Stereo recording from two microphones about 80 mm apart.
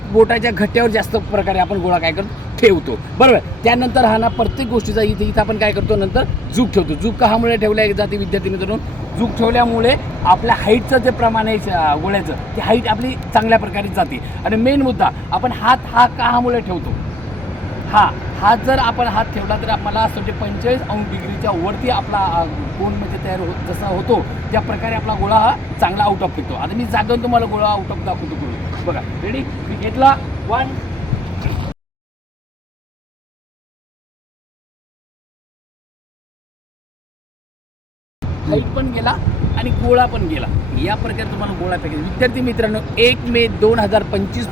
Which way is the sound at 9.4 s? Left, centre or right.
Left.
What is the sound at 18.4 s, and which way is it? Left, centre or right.
Speech, centre.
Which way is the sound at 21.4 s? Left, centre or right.
Left.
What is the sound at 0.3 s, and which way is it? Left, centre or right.
Speech, left.